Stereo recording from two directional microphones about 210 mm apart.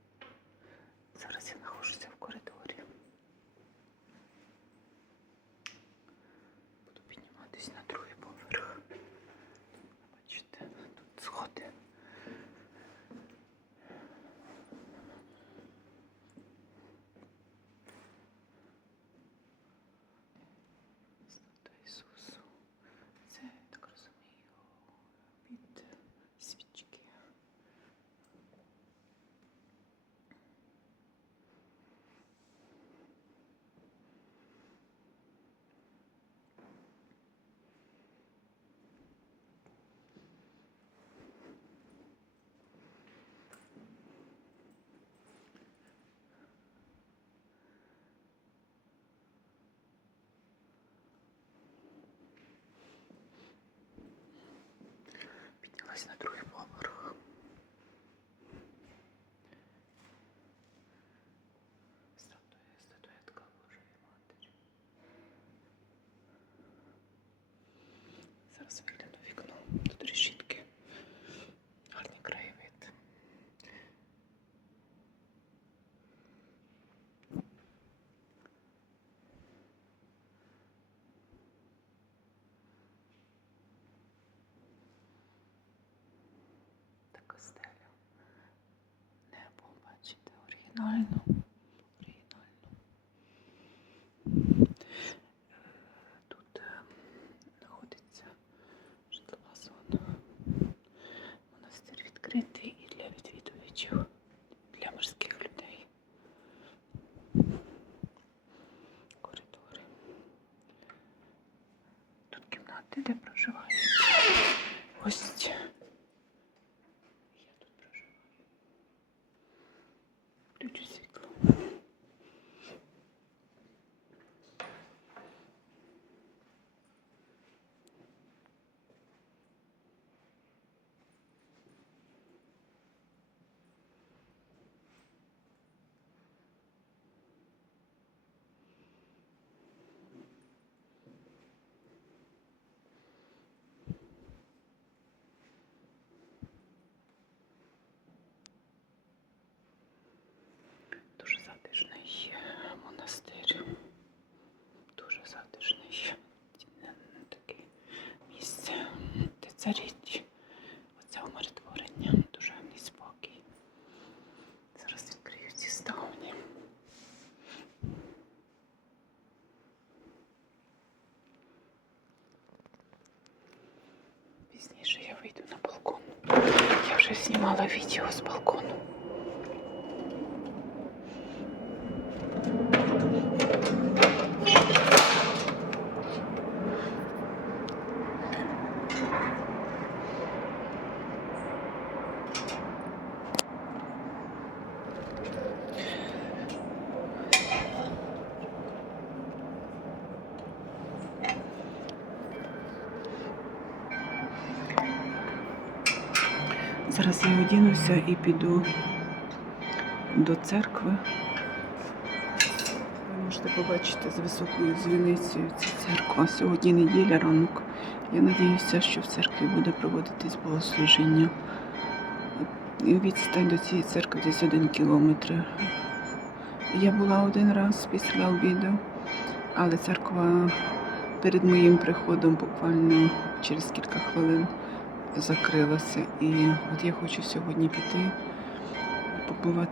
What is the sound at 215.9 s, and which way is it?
Speech, centre (ahead or behind).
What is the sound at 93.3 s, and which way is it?
Vehicle, 35° left (ahead or behind).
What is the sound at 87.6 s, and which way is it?
Whispering, 5° left (ahead or behind).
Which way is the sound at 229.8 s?
5° left (ahead or behind).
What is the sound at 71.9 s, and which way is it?
Whispering, 25° left (ahead or behind).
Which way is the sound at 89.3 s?
20° left (ahead or behind).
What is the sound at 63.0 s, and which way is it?
Whispering, centre (ahead or behind).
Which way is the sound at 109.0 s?
30° left (ahead or behind).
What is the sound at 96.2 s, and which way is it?
Whispering, 20° left (ahead or behind).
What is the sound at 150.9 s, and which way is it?
Whispering, 5° left (ahead or behind).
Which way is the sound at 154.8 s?
25° left (ahead or behind).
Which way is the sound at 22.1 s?
10° left (ahead or behind).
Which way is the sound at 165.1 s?
20° left (ahead or behind).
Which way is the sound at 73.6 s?
10° left (ahead or behind).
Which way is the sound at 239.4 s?
5° left (ahead or behind).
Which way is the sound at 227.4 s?
5° left (ahead or behind).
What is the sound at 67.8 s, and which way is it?
Whispering, 25° left (ahead or behind).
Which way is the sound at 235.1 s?
5° left (ahead or behind).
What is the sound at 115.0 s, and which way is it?
Whispering, 25° left (ahead or behind).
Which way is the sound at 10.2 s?
10° left (ahead or behind).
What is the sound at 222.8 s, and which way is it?
Speech, 5° left (ahead or behind).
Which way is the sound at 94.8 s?
25° left (ahead or behind).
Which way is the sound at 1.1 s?
15° left (ahead or behind).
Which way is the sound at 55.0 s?
15° left (ahead or behind).